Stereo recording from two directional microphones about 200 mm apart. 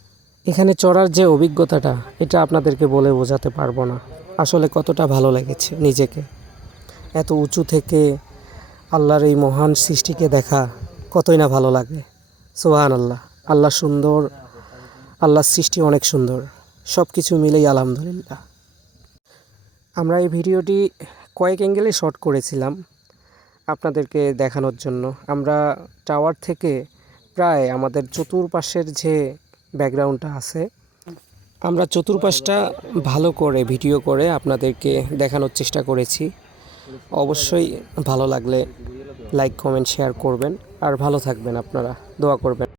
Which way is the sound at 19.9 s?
25° right (ahead or behind).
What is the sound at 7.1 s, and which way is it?
Speech, 20° right (ahead or behind).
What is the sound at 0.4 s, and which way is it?
Speech, 30° right (ahead or behind).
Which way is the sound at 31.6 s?
35° right (ahead or behind).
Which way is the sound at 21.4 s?
20° right (ahead or behind).